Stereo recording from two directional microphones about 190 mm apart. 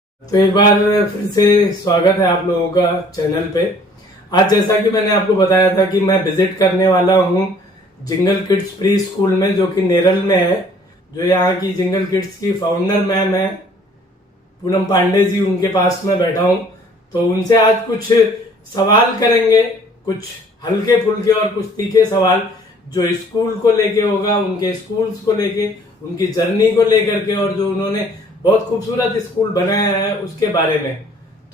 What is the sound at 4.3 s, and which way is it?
A man's voice, 25° left (ahead or behind).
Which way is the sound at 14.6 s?
20° left (ahead or behind).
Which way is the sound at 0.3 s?
20° left (ahead or behind).